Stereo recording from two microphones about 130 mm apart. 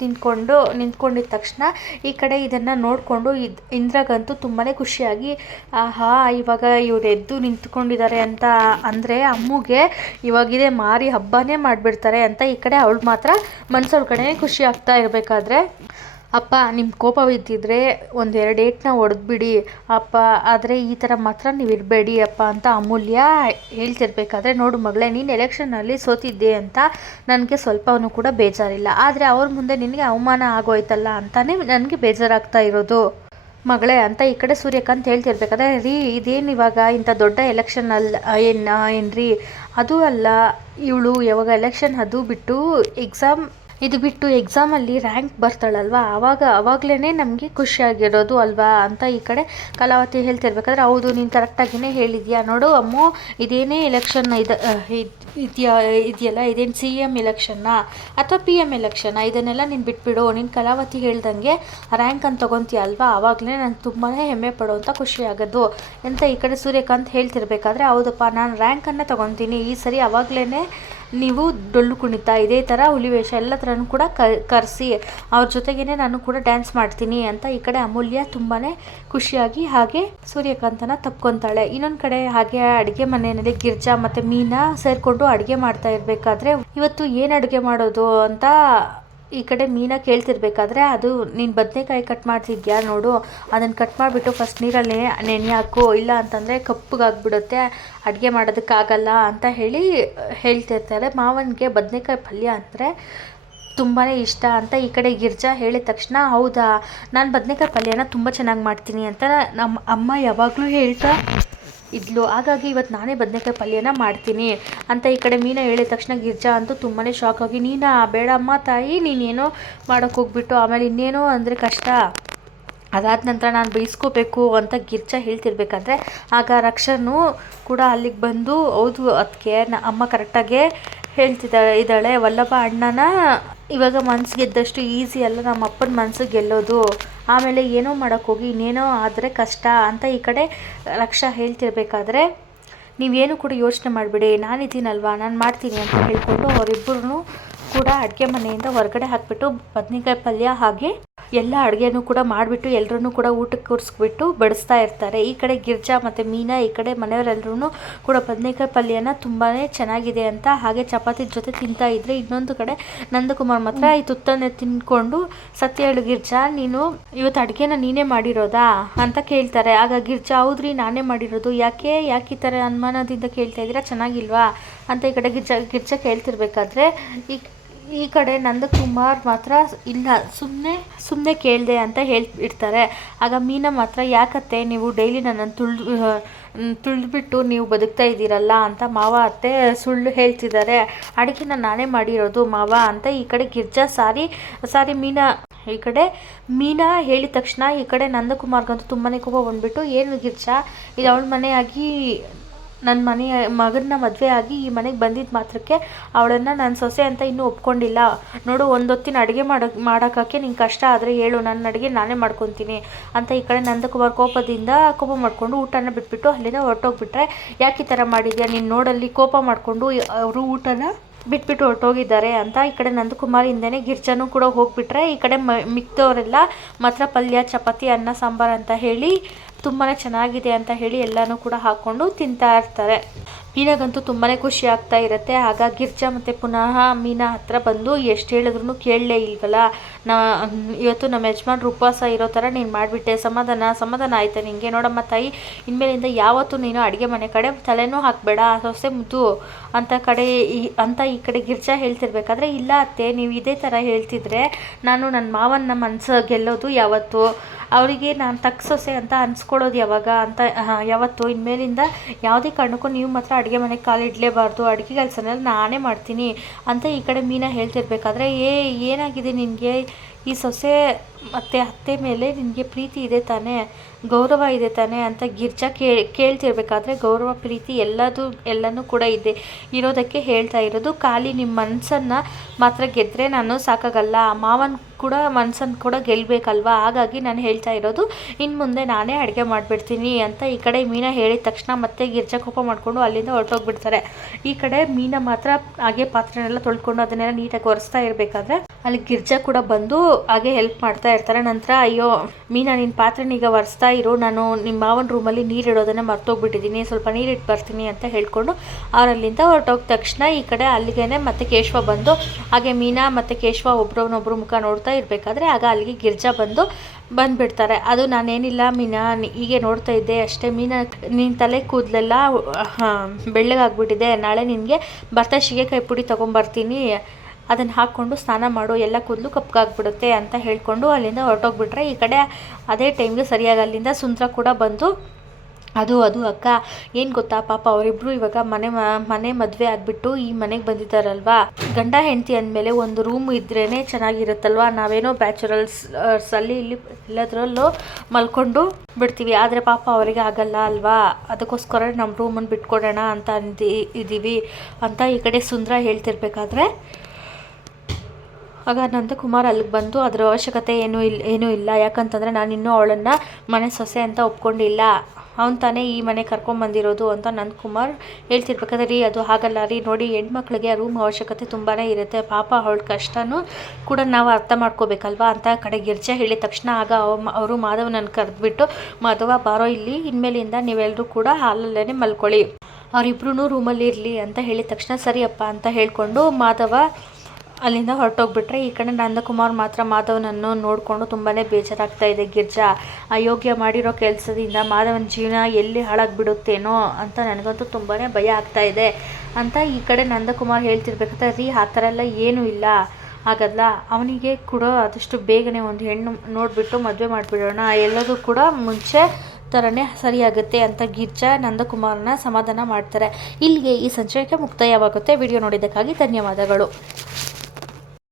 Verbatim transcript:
ನಿಂತ್ಕೊಂಡು ನಿಂತ್ಕೊಂಡಿದ್ದ ತಕ್ಷಣ ಈ ಕಡೆ ಇದನ್ನು ನೋಡಿಕೊಂಡು ಇದು ಇಂದ್ರಗಂತೂ ತುಂಬಾ ಖುಷಿಯಾಗಿ ಆಹಾ ಇವಾಗ ಇವ್ರು ಎದ್ದು ನಿಂತ್ಕೊಂಡಿದ್ದಾರೆ ಅಂತ ಅಂದರೆ ಅಮ್ಮಗೆ ಇವಾಗಿದೆ ಮಾರಿ ಹಬ್ಬನೇ ಮಾಡಿಬಿಡ್ತಾರೆ ಅಂತ ಈ ಕಡೆ ಅವಳು ಮಾತ್ರ ಮನಸ್ಸೊಳಗಡೆ ಖುಷಿ ಆಗ್ತಾ ಇರಬೇಕಾದ್ರೆ ಅಪ್ಪ ನಿಮ್ಮ ಕೋಪವಿದ್ದಿದ್ರೆ ಒಂದೆರಡು ಏಟನ್ನ ಹೊಡೆದ್ಬಿಡಿ ಅಪ್ಪ, ಆದರೆ ಈ ಥರ ಮಾತ್ರ ನೀವು ಇರಬೇಡಿ ಅಪ್ಪ ಅಂತ ಅಮೂಲ್ಯ ಹೇಳ್ತಿರ್ಬೇಕಾದ್ರೆ, ನೋಡು ಮಗಳೇ ನೀನು ಎಲೆಕ್ಷನ್ನಲ್ಲಿ ಸೋತಿದ್ದೆ ಅಂತ ನನಗೆ ಸ್ವಲ್ಪವೂ ಕೂಡ ಬೇಜಾರಿಲ್ಲ, ಆದರೆ ಅವ್ರ ಮುಂದೆ ನಿನಗೆ ಅವಮಾನ ಆಗೋಯ್ತಲ್ಲ ಅಂತಲೇ ನನಗೆ ಬೇಜಾರಾಗ್ತಾ ಇರೋದು ಮಗಳೇ ಅಂತ ಈ ಕಡೆ ಸೂರ್ಯಕಾಂತ್ ಹೇಳ್ತಿರ್ಬೇಕಾದ್ರೆ, ರೀ ಇದೇನು ಇವಾಗ ಇಂಥ ದೊಡ್ಡ ಎಲೆಕ್ಷನಲ್ಲಿ ಏನು ಏನ್ರಿ ಅದು ಅಲ್ಲ, ಇವಳು ಯಾವಾಗ ಎಲೆಕ್ಷನ್ ಅದು ಬಿಟ್ಟು ಎಕ್ಸಾಮ್ ಇದು ಬಿಟ್ಟು ಎಕ್ಸಾಮಲ್ಲಿ ರ್ಯಾಂಕ್ ಬರ್ತಾಳಲ್ವ ಆವಾಗ ಆವಾಗಲೇ ನಮಗೆ ಖುಷಿಯಾಗಿರೋದು ಅಲ್ವಾ ಅಂತ ಈ ಕಡೆ ಕಲಾವತಿ ಹೇಳ್ತಿರ್ಬೇಕಾದ್ರೆ, ಹೌದು ನೀನು ಕರೆಕ್ಟಾಗಿಯೇ ಹೇಳಿದ್ಯಾ, ನೋಡು ಅಮ್ಮು ಇದೇನೇ ಎಲೆಕ್ಷನ್ ಇದು ಇದೆಯಾ ಇದೆಯಲ್ಲ ಇದೇನು ಸಿ ಎಮ್ ಎಲೆಕ್ಷನ್ನ ಅಥವಾ ಪಿ ಎಮ್ ಎಲೆಕ್ಷನ್ನ ಇದನ್ನೆಲ್ಲ ನೀನು ಬಿಟ್ಬಿಡು, ನೀನು ಕಲಾವತಿ ಹೇಳ್ದಂಗೆ ರ್ಯಾಂಕ್ ಅಂತ ತೊಗೊತೀಯ ಅಲ್ವಾ ಆವಾಗಲೇ ನಂಗೆ ತುಂಬಾ ಹೆಮ್ಮೆ ಪಡೋವಂಥ ಖುಷಿ ಆಗೋದು ಅಂತ ಈ ಕಡೆ ಸೂರ್ಯಕಾಂತ್ ಹೇಳ್ತಿರ್ಬೇಕಾದ್ರೆ, ಹೌದಪ್ಪ ನಾನು ರ್ಯಾಂಕನ್ನೇ ತೊಗೊತೀನಿ ಈ ಸರಿ, ಆವಾಗಲೇ ನೀವು ಡೊಳ್ಳು ಕುಣಿತ ಇದೇ ಥರ ಹುಲಿವೇಷ ಎಲ್ಲ ಥರನೂ ಕೂಡ ಕರೆಸಿ ಅವ್ರ ಜೊತೆಗೇ ನಾನು ಕೂಡ ಡ್ಯಾನ್ಸ್ ಮಾಡ್ತೀನಿ ಅಂತ ಈ ಕಡೆ ಅಮೂಲ್ಯ ತುಂಬಾ ಖುಷಿಯಾಗಿ ಹಾಗೆ ಸೂರ್ಯಕಾಂತನ ತಪ್ಕೊತಾಳೆ. ಇನ್ನೊಂದು ಕಡೆ ಹಾಗೆ ಅಡುಗೆ ಮನೆಯಲ್ಲಿ ಗಿರ್ಜಾ ಮತ್ತು ಮೀನಾ ಸೇರಿಕೊಂಡು ಅಡುಗೆ ಮಾಡ್ತಾ ಇರಬೇಕಾದ್ರೆ, ಇವತ್ತು ಏನು ಅಡುಗೆ ಮಾಡೋದು ಅಂತ ಈ ಕಡೆ ಮೀನಾ ಕೇಳ್ತಿರ್ಬೇಕಾದ್ರೆ, ಅದು ನೀನು ಬದನೆಕಾಯಿ ಕಟ್ ಮಾಡ್ತಿದ್ಯಾ ನೋಡು ಅದನ್ನು ಕಟ್ ಮಾಡಿಬಿಟ್ಟು ಫಸ್ಟ್ ನೀರಲ್ಲಿ ನೆನೆ ಹಾಕು, ಇಲ್ಲ ಅಂತಂದರೆ ಕಪ್ಪಗಾಗ್ಬಿಡುತ್ತೆ ಅಡುಗೆ ಮಾಡೋದಕ್ಕಾಗಲ್ಲ ಅಂತ ಹೇಳಿ ಹೇಳ್ತಿರ್ತಾರೆ. ಮಾವನಿಗೆ ಬದನೆಕಾಯಿ ಪಲ್ಯ ಅಂದರೆ ತುಂಬಾ ಇಷ್ಟ ಅಂತ ಈ ಕಡೆ ಗಿರ್ಜಾ ಹೇಳಿದ ತಕ್ಷಣ, ಹೌದಾ ನಾನು ಬದನೆಕಾಯಿ ಪಲ್ಯನ ತುಂಬ ಚೆನ್ನಾಗಿ ಮಾಡ್ತೀನಿ ಅಂತ ನಮ್ಮ ಅಮ್ಮ ಯಾವಾಗಲೂ ಹೇಳ್ತಾ ಇದ್ಲು, ಹಾಗಾಗಿ ಇವತ್ತು ನಾನೇ ಬದನೆಕಾಯಿ ಪಲ್ಯನ ಮಾಡ್ತೀನಿ ಅಂತ ಈ ಕಡೆ ಮೀನಾ ಹೇಳಿದ ತಕ್ಷಣ ಗಿರ್ಜಾ ಅಂತೂ ತುಂಬಾ ಶಾಕ್ ಆಗಿ, ನೀನಾ ಬೇಡಮ್ಮ ತಾಯಿ ನೀನೇನೋ ಮಾಡೋಕ್ಕೆ ಹೋಗ್ಬಿಟ್ಟು ಆಮೇಲೆ ಇನ್ನೇನೋ ಅಂದರೆ ಕಷ್ಟ, ಅದಾದ ನಂತರ ನಾನು ಬೇಯಿಸ್ಕೋಬೇಕು ಅಂತ ಗಿರ್ಜಾ ಹೇಳ್ತಿರ್ಬೇಕಾದ್ರೆ ಆಗ ರಕ್ಷನು ಕೂಡ ಅಲ್ಲಿಗೆ ಬಂದು, ಹೌದು ಅದಕ್ಕೆ ನ ಅಮ್ಮ ಕರೆಕ್ಟಾಗೇ ಹೇಳ್ತಿದ್ದಾಳೆ ಇದ್ದಾಳೆ ವಲ್ಲಭ ಅಣ್ಣನ ಇವಾಗ ಮನ್ಸು ಗೆದ್ದಷ್ಟು ಈಸಿ ಅಲ್ಲ ನಮ್ಮ ಅಪ್ಪನ ಮನಸ್ಸು ಗೆಲ್ಲೋದು, ಆಮೇಲೆ ಏನೋ ಮಾಡೋಕ್ಕೋಗಿ ಇನ್ನೇನೋ ಆದರೆ ಕಷ್ಟ ಅಂತ ಈ ಕಡೆ ರಕ್ಷಾ ಹೇಳ್ತಿರ್ಬೇಕಾದ್ರೆ, ನೀವೇನು ಕೂಡ ಯೋಚನೆ ಮಾಡಿಬಿಡಿ ನಾನಿದ್ದೀನಲ್ವಾ ನಾನು ಮಾಡ್ತೀನಿ ಅಂತ ಹೇಳ್ಕೊಂಡು ಅವರಿಬ್ಬರೂ ಕೂಡ ಅಡುಗೆ ಮನೆಯಿಂದ ಹೊರಗಡೆ ಹಾಕಿಬಿಟ್ಟು ಬದನೆಕಾಯಿ ಪಲ್ಯ ಹಾಗೆ ಎಲ್ಲ ಅಡುಗೆನೂ ಕೂಡ ಮಾಡಿಬಿಟ್ಟು ಎಲ್ಲರೂ ಕೂಡ ಊಟಕ್ಕೆ ಕೂರಿಸ್ಬಿಟ್ಟು ಬಡಿಸ್ತಾ ಇರ್ತಾರೆ. ಈ ಕಡೆ ಗಿರ್ಜಾ ಮತ್ತು ಮೀನಾ ಈ ಕಡೆ ಮನೆಯವರೆಲ್ಲರೂ ಕೂಡ ಬದನೆಕಾಯಿ ಪಲ್ಯನ ತುಂಬಾ ಚೆನ್ನಾಗಿದೆ ಅಂತ ಹಾಗೆ ಚಪಾತಿ ಜೊತೆ ತಿಂತಾ ಇದ್ರೆ, ಇನ್ನೊಂದು ಕಡೆ ನಂದಕುಮಾರ್ ಮಾತ್ರ ಈ ತುತ್ತನ್ನೇ ತಿಂದ್ಕೊಂಡು ಸತ್ಯ ಹೇಳು ಗಿರ್ಜಾ ನೀನು ಇವತ್ತು ಅಡುಗೆನ ನೀನೇ ಮಾಡಿರೋದಾ ಅಂತ ಕೇಳ್ತಾರೆ. ಆಗ ಗಿರ್ಜಾ ಹೌದ್ರಿ ನಾನೇ ಮಾಡಿರೋದು, ಯಾಕೆ ಯಾಕೆ ಈ ಥರ ಅನುಮಾನದಿಂದ ಕೇಳ್ತಾ ಇದ್ದೀರಾ ಚೆನ್ನಾಗಿಲ್ವಾ ಅಂತ ಈ ಕಡೆ ಗಿರ್ಜಾ ಗಿರ್ಜಾ ಕೇಳ್ತಿರ್ಬೇಕಾದ್ರೆ, ಈ ಈ ಕಡೆ ನಂದಕುಮಾರ್ ಮಾತ್ರ ಇಲ್ಲ ಸುಮ್ಮನೆ ಸುಮ್ಮನೆ ಕೇಳಿದೆ ಅಂತ ಹೇಳ್ಬಿಡ್ತಾರೆ. ಆಗ ಮೀನಾ ಮಾತ್ರ ಯಾಕತ್ತೆ ನೀವು ಡೈಲಿ ನನ್ನನ್ನು ತುಳ್ದು ತುಳಿದ್ಬಿಟ್ಟು ನೀವು ಬದುಕ್ತಾ ಇದ್ದೀರಲ್ಲ ಅಂತ ಮಾವ ಅತ್ತೆ ಸುಳ್ಳು ಹೇಳ್ತಿದ್ದಾರೆ, ಅಡುಗೆನ ನಾನೇ ಮಾಡಿರೋದು ಮಾವ ಅಂತ ಈ ಕಡೆ ಗಿರ್ಜಾ ಸಾರಿ ಸಾರಿ ಮೀನಾ ಈ ಕಡೆ ಮೀನಾ ಹೇಳಿದ ತಕ್ಷಣ ಈ ಕಡೆ ನಂದಕುಮಾರ್ಗಂತೂ ತುಂಬಾ ಕೋಪ ಬಂದುಬಿಟ್ಟು, ಏನು ಗಿರ್ಜಾ ಇದು ಅವಳ ಮನೆಯಾಗಿ ನನ್ನ ಮನೆಯ ಮಗನ ಮದುವೆ ಆಗಿ ಈ ಮನೆಗೆ ಬಂದಿದ್ದ ಮಾತ್ರಕ್ಕೆ ಅವಳನ್ನು ನನ್ನ ಸೊಸೆ ಅಂತ ಇನ್ನೂ ಒಪ್ಕೊಂಡಿಲ್ಲ ನೋಡು, ಒಂದೊತ್ತಿನ ಅಡುಗೆ ಮಾಡೋಕ್ಕೆ ಮಾಡೋಕ್ಕೆ ನಿಂಗೆ ಕಷ್ಟ ಆದರೆ ಹೇಳು ನನ್ನ ಅಡುಗೆ ನಾನೇ ಮಾಡ್ಕೊತೀನಿ ಅಂತ ಈ ಕಡೆ ನಂದಕುಮಾರ್ ಕೋಪದಿಂದ ಕೋಪ ಮಾಡಿಕೊಂಡು ಊಟನ ಬಿಟ್ಬಿಟ್ಟು ಅಲ್ಲಿಂದ ಹೊರಟೋಗ್ಬಿಟ್ರೆ, ಯಾಕೆ ಈ ಥರ ಮಾಡಿದ್ಯಾ ನೀನು ನೋಡಲ್ಲಿ ಕೋಪ ಮಾಡಿಕೊಂಡು ಅವರು ಊಟನ ಬಿಟ್ಬಿಟ್ಟು ಹೊರಟೋಗಿದ್ದಾರೆ ಅಂತ ಈ ಕಡೆ ನಂದಕುಮಾರ್ ಹಿಂದೆನೇ ಗಿರ್ಜಾನು ಕೂಡ ಹೋಗಿಬಿಟ್ರೆ, ಈ ಕಡೆ ಮ ಮಿಕ್ತವರೆಲ್ಲ ಮಾತ್ರ ಪಲ್ಯ ಚಪಾತಿ ಅನ್ನ ಸಾಂಬಾರು ಅಂತ ಹೇಳಿ ತುಂಬಾ ಚೆನ್ನಾಗಿದೆ ಅಂತ ಹೇಳಿ ಎಲ್ಲನೂ ಕೂಡ ಹಾಕ್ಕೊಂಡು ತಿಂತಾ ಇರ್ತಾರೆ. ಮೀನಾಗಂತೂ ತುಂಬಾ ಖುಷಿ ಆಗ್ತಾ ಇರುತ್ತೆ. ಆಗ ಗಿರ್ಜಾ ಮತ್ತು ಪುನಃ ಮೀನಾ ಹತ್ರ ಬಂದು ಎಷ್ಟು ಹೇಳಿದ್ರು ಕೇಳಲೇ ಇಲ್ವಲ್ಲ, ನಾ ಇವತ್ತು ನಮ್ಮ ಯಜಮಾನ್ರು ಉಪವಾಸ ಇರೋ ಥರ ನೀನು ಮಾಡಿಬಿಟ್ಟೆ, ಸಮಾಧಾನ ಸಮಾಧಾನ ಆಯಿತಾ ನಿನಗೆ? ನೋಡಮ್ಮ ತಾಯಿ, ಇನ್ಮೇಲಿಂದ ಯಾವತ್ತೂ ನೀನು ಅಡುಗೆ ಮನೆ ಕಡೆ ತಲೆನೂ ಹಾಕಬೇಡ, ಸೊಸೆ ಮುದ್ದು ಅಂತ ಕಡೆ ಈ ಅಂತ ಈ ಕಡೆ ಗಿರ್ಜಾ ಹೇಳ್ತಿರ್ಬೇಕಾದ್ರೆ, ಇಲ್ಲ ಅತ್ತೆ ನೀವು ಇದೇ ಥರ ಹೇಳ್ತಿದ್ರೆ ನಾನು ನನ್ನ ಮಾವನ ಮನಸ್ಸು ಗೆಲ್ಲೋದು ಯಾವತ್ತು, ಅವರಿಗೆ ನಾನು ತಕ್ಕ ಸೊಸೆ ಅಂತ ಅನ್ಸ್ಕೊಳ್ಳೋದು ಯಾವಾಗ ಅಂತ ಯಾವತ್ತು, ಇನ್ಮೇಲಿಂದ ಯಾವುದೇ ಕಾರಣಕ್ಕೂ ನೀವು ಮಾತ್ರ ಅಡುಗೆ ಮನೆಗೆ ಕಾಲು ಇಡಲೇಬಾರ್ದು, ಅಡುಗೆ ಕೆಲಸನೆಲ್ಲ ನಾನೇ ಮಾಡ್ತೀನಿ ಅಂತ ಈ ಕಡೆ ಮೀನಾ ಹೇಳ್ತಿರ್ಬೇಕಾದ್ರೆ, ಏ ಏನಾಗಿದೆ ನಿನಗೆ, ಈ ಸೊಸೆ ಮತ್ತು ಅತ್ತೆ ಮೇಲೆ ನಿನಗೆ ಪ್ರೀತಿ ಇದೆ ತಾನೇ, ಗೌರವ ಇದೆ ತಾನೇ ಅಂತ ಗಿರ್ಜಾ ಕೇಳಿ ಕೇಳ್ತಿರ್ಬೇಕಾದ್ರೆ, ಗೌರವ ಪ್ರೀತಿ ಎಲ್ಲದು ಎಲ್ಲನೂ ಕೂಡ ಇದೆ ಇರೋದಕ್ಕೆ ಹೇಳ್ತಾ ಇರೋದು, ಖಾಲಿ ನಿಮ್ಮ ಮನಸ್ಸನ್ನು ಮಾತ್ರ ಗೆದ್ದರೆ ನಾನು ಸಾಕಾಗಲ್ಲ, ಮಾವನ ಕೂಡ ಮನಸ್ಸನ್ನು ಕೂಡ ಗೆಲ್ಲಬೇಕಲ್ವಾ, ಹಾಗಾಗಿ ನಾನು ಹೇಳ್ತಾ ಇರೋದು ಇನ್ನು ಮುಂದೆ ನಾನೇ ಅಡುಗೆ ಮಾಡಿಬಿಡ್ತೀನಿ ಅಂತ ಈ ಕಡೆ ಮೀನಾ ಹೇಳಿದ ತಕ್ಷಣ ಮತ್ತೆ ಗಿರ್ಜಾ ಕೋಪ ಮಾಡಿಕೊಂಡು ಅಲ್ಲಿಂದ ಹೊರಟೋಗ್ಬಿಡ್ತಾರೆ. ಈ ಕಡೆ ಮೀನಾ ಮಾತ್ರ ಹಾಗೆ ಪಾತ್ರೆನೆಲ್ಲ ತೊಳ್ಕೊಂಡು ಅದನ್ನೆಲ್ಲ ನೀಟಾಗಿ ಒರೆಸ್ತಾ ಇರಬೇಕಾದ್ರೆ ಅಲ್ಲಿ ಗಿರ್ಜಾ ಕೂಡ ಬಂದು ಹಾಗೆ ಹೆಲ್ಪ್ ಮಾಡ್ತಾ ಇರ್ತಾರೆ. ನಂತರ ಅಯ್ಯೋ ಮೀನಾ ನಿನ್ನ ಪಾತ್ರೆನೀಗ ಒರೆಸ್ತಾ ಇರು, ನಾನು ನಿಮ್ಮ ಮಾವನ ರೂಮಲ್ಲಿ ನೀರಿಡೋದನ್ನು ಮರ್ತೋಗ್ಬಿಟ್ಟಿದ್ದೀನಿ, ಸ್ವಲ್ಪ ನೀರಿಟ್ಟು ಬರ್ತೀನಿ ಅಂತ ಹೇಳ್ಕೊಂಡು ಅವರಲ್ಲಿಂದ ಹೊರಟೋಗಿದ ತಕ್ಷಣ ಈ ಕಡೆ ಅಲ್ಲಿಗೆ ಮತ್ತೆ ಕೇಶವ ಬಂದು ಹಾಗೆ ಮೀನಾ ಮತ್ತು ಕೇಶವ ಒಬ್ರವನೊಬ್ರು ಮುಖ ನೋಡ್ತಾ ಇರಬೇಕಾದ್ರೆ ಆಗ ಅಲ್ಲಿಗೆ ಗಿರ್ಜಾ ಬಂದು ಬಂದುಬಿಡ್ತಾರೆ. ಅದು ನಾನೇನಿಲ್ಲ ಮೀನಾ, ಹೀಗೆ ನೋಡ್ತಾ ಇದ್ದೆ ಅಷ್ಟೇ, ಮೀನಾ ನಿನ್ನ ತಲೆ ಕೂದಲೆಲ್ಲ ಬೆಳ್ಳಗಾಗ್ಬಿಟ್ಟಿದೆ, ನಾಳೆ ನಿನಗೆ ಭರ್ತಾ ಶಿಗೆಕಾಯಿ ಪುಡಿ ತೊಗೊಂಬರ್ತೀನಿ, ಅದನ್ನು ಹಾಕ್ಕೊಂಡು ಸ್ನಾನ ಮಾಡು, ಎಲ್ಲ ಕೂದಲು ಕಪ್ಪಗಾಗ್ಬಿಡುತ್ತೆ ಅಂತ ಹೇಳ್ಕೊಂಡು ಅಲ್ಲಿಂದ ಹೊರಟೋಗ್ಬಿಟ್ರೆ, ಈ ಕಡೆ ಅದೇ ಟೈಮ್ಗೆ ಸರಿಯಾಗಿ ಅಲ್ಲಿಂದ ಸುಂದ್ರ ಕೂಡ ಬಂದು ಅದು ಅದು ಅಕ್ಕ ಏನು ಗೊತ್ತಾ, ಪಾಪ ಅವರಿಬ್ಬರು ಇವಾಗ ಮನೆ ಮನೆ ಮದುವೆ ಆಗಿಬಿಟ್ಟು ಈ ಮನೆಗೆ ಬಂದಿದ್ದಾರಲ್ವಾ, ಗಂಡ ಹೆಂಡತಿ ಅಂದಮೇಲೆ ಒಂದು ರೂಮ್ ಇದ್ರೇ ಚೆನ್ನಾಗಿರುತ್ತಲ್ವ, ನಾವೇನೋ ಬ್ಯಾಚುರಲ್ಸ್ ಅಲ್ಲಿ ಇಲ್ಲಿ ಎಲ್ಲದರಲ್ಲೂ ಮಲ್ಕೊಂಡು ಬಿಡ್ತೀವಿ, ಆದರೆ ಪಾಪ ಅವರಿಗೆ ಆಗಲ್ಲ ಅಲ್ವಾ, ಅದಕ್ಕೋಸ್ಕರ ನಮ್ಮ ರೂಮನ್ನು ಬಿಟ್ಕೊಡೋಣ ಅಂತ ಅಂದು ಇದ್ದೀವಿ ಅಂತ ಈ ಕಡೆ ಸುಂದ್ರ ಹೇಳ್ತಿರ್ಬೇಕಾದ್ರೆ ಆಗ ನಂದಕುಮಾರ್ ಅಲ್ಲಿಗೆ ಬಂದು ಅದರ ಅವಶ್ಯಕತೆ ಏನೂ ಇಲ್ಲ ಏನೂ ಇಲ್ಲ ಯಾಕಂತಂದರೆ ನಾನು ಇನ್ನೂ ಅವಳನ್ನು ಮನೆ ಸೊಸೆ ಅಂತ ಒಪ್ಕೊಂಡಿಲ್ಲ, ಅವನು ತಾನೇ ಈ ಮನೆ ಕರ್ಕೊಂಬಂದಿರೋದು ಅಂತ ನಂದಕುಮಾರ್ ಹೇಳ್ತಿರ್ಬೇಕಾದ್ರೆ, ರೀ ಅದು ಹಾಗಲ್ಲ ರೀ, ನೋಡಿ ಹೆಣ್ಮಕ್ಳಿಗೆ ಆ ರೂಮ್ ಅವಶ್ಯಕತೆ ತುಂಬಾ ಇರುತ್ತೆ, ಪಾಪ ಅವಳ ಕಷ್ಟನೂ ಕೂಡ ನಾವು ಅರ್ಥ ಮಾಡ್ಕೋಬೇಕಲ್ವಾ ಅಂತ ಕಡೆ ಗಿರ್ಜಾ ಹೇಳಿದ ತಕ್ಷಣ ಆಗ ಅವರು ಮಾಧವನನ್ನು ಕರೆದ್ಬಿಟ್ಟು, ಮಾಧವ ಬಾರೋ ಇಲ್ಲಿ, ಇನ್ಮೇಲಿಂದ ನೀವೆಲ್ಲರೂ ಕೂಡ ಹಾಲಲ್ಲೇ ಮಲ್ಕೊಳ್ಳಿ, ಅವರಿಬ್ರು ರೂಮಲ್ಲಿ ಇರಲಿ ಅಂತ ಹೇಳಿದ ತಕ್ಷಣ ಸರಿಯಪ್ಪ ಅಂತ ಹೇಳಿಕೊಂಡು ಮಾಧವ ಅಲ್ಲಿಂದ ಹೊರಟೋಗ್ಬಿಟ್ರೆ, ಈ ಕಡೆ ನಂದಕುಮಾರ್ ಮಾತ್ರ ಮಾಧವನನ್ನು ನೋಡಿಕೊಂಡು ತುಂಬಾ ಬೇಜಾರಾಗ್ತಾ ಇದೆ. ಗಿರ್ಜಾ ಅಯೋಗ್ಯ ಮಾಡಿರೋ ಕೆಲಸದಿಂದ ಮಾಧವನ ಜೀವನ ಎಲ್ಲಿ ಹಾಳಾಗಿಬಿಡುತ್ತೇನೋ ಅಂತ ನನಗಂತೂ ತುಂಬಾ ಭಯ ಆಗ್ತಾ ಇದೆ ಅಂತ ಈ ಕಡೆ ನಂದಕುಮಾರ್ ಹೇಳ್ತಿರ್ಬೇಕಾದ್ರೆ, ರೀ ಆ ಥರ ಎಲ್ಲ ಏನೂ ಇಲ್ಲ, ಹಾಗಲ್ಲ ಅವನಿಗೆ ಕೂಡ ಆದಷ್ಟು ಬೇಗನೆ ಒಂದು ಹೆಣ್ಣು ನೋಡಿಬಿಟ್ಟು ಮದುವೆ ಮಾಡಿಬಿಡೋಣ, ಎಲ್ಲದೂ ಕೂಡ ಮುಂಚೆ ಥರನೇ ಸರಿಯಾಗುತ್ತೆ ಅಂತ ಗಿರ್ಜಾ ನಂದಕುಮಾರನ ಸಮಾಧಾನ ಮಾಡ್ತಾರೆ. ಇಲ್ಲಿಗೆ ಈ ಸಂಚಿಕೆ ಮುಕ್ತಾಯವಾಗುತ್ತೆ. ವಿಡಿಯೋ ನೋಡಿದ್ದಕ್ಕಾಗಿ ಧನ್ಯವಾದಗಳು.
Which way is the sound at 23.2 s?
25° right (ahead or behind).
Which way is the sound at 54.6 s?
55° right (ahead or behind).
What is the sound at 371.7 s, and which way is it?
A woman's voice, 5° right (ahead or behind).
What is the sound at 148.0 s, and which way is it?
Speech, 25° right (ahead or behind).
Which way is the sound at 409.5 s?
40° right (ahead or behind).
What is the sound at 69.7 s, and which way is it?
A woman's voice, 25° right (ahead or behind).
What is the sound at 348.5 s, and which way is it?
Speech, 15° right (ahead or behind).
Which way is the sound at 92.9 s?
25° right (ahead or behind).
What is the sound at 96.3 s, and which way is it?
A woman's voice, 30° right (ahead or behind).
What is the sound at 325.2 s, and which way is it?
A woman's voice, 5° right (ahead or behind).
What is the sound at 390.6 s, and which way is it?
A woman's voice, 15° right (ahead or behind).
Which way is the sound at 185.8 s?
15° right (ahead or behind).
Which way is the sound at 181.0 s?
10° right (ahead or behind).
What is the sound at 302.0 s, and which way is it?
A woman's voice, 15° right (ahead or behind).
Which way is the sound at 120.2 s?
25° right (ahead or behind).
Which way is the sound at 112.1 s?
40° right (ahead or behind).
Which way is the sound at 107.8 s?
10° right (ahead or behind).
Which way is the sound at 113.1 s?
30° right (ahead or behind).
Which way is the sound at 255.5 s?
20° right (ahead or behind).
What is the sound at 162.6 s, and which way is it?
A woman's voice, 10° right (ahead or behind).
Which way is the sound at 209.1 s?
15° right (ahead or behind).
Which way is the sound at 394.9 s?
15° right (ahead or behind).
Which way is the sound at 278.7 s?
10° right (ahead or behind).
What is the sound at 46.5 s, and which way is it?
A woman's voice, 35° right (ahead or behind).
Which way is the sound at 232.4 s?
15° right (ahead or behind).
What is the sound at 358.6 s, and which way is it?
Speech, 10° right (ahead or behind).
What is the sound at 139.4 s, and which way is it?
Speech, 25° right (ahead or behind).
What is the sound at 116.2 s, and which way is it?
A woman's voice, 25° right (ahead or behind).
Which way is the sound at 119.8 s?
50° right (ahead or behind).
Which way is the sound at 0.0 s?
25° right (ahead or behind).